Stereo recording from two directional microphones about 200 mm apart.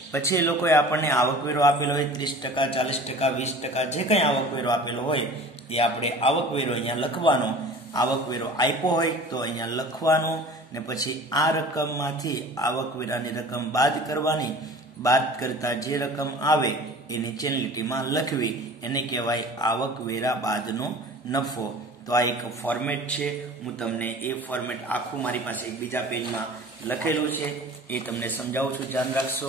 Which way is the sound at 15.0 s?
15° left (ahead or behind).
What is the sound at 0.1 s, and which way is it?
A man's voice, 15° left (ahead or behind).